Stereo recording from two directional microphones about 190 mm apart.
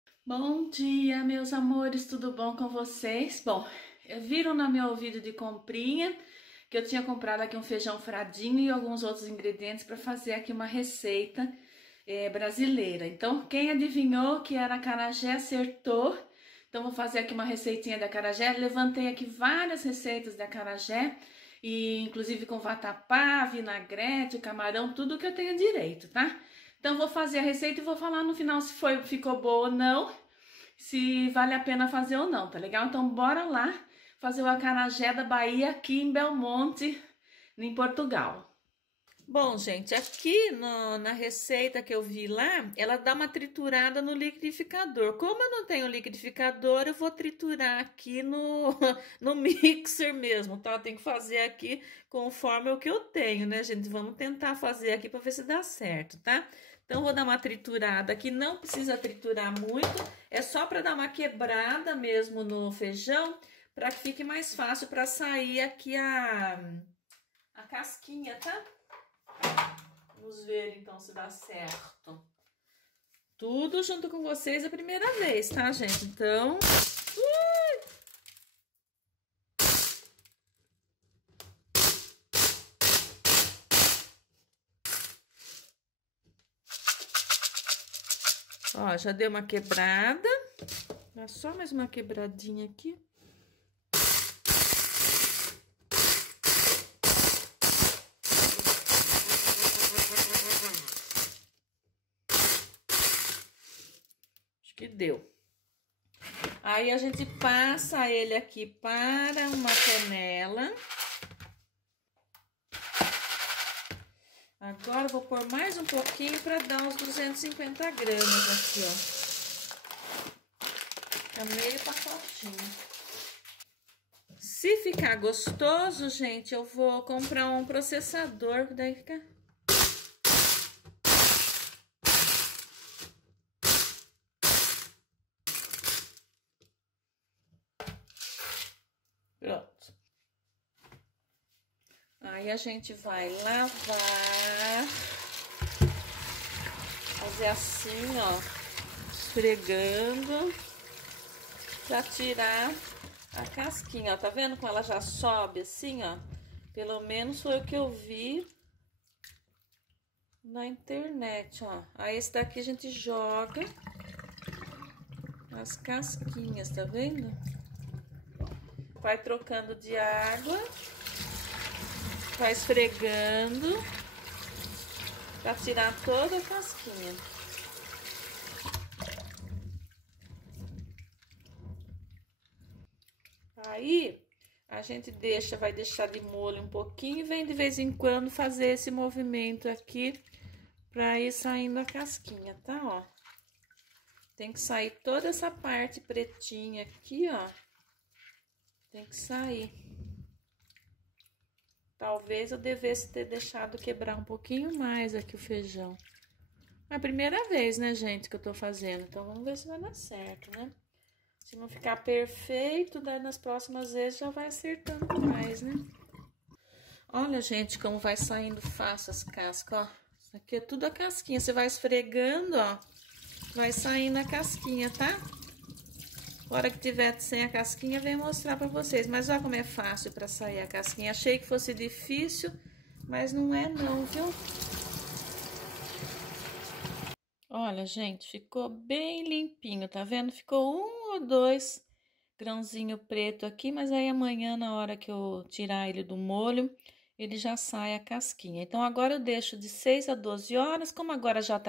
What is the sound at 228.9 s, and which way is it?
A woman's voice, 60° right (ahead or behind).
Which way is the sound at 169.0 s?
45° right (ahead or behind).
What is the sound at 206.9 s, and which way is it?
A woman's voice, 50° right (ahead or behind).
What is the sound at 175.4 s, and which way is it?
Speech, 45° right (ahead or behind).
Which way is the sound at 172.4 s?
50° right (ahead or behind).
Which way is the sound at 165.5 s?
50° right (ahead or behind).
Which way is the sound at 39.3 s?
45° left (ahead or behind).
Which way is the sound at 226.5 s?
60° right (ahead or behind).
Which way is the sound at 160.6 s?
45° right (ahead or behind).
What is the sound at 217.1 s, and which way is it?
Speech, 40° right (ahead or behind).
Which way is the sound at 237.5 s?
Centre (ahead or behind).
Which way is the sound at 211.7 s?
40° right (ahead or behind).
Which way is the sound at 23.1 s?
5° right (ahead or behind).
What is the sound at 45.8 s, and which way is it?
A woman's voice, 45° left (ahead or behind).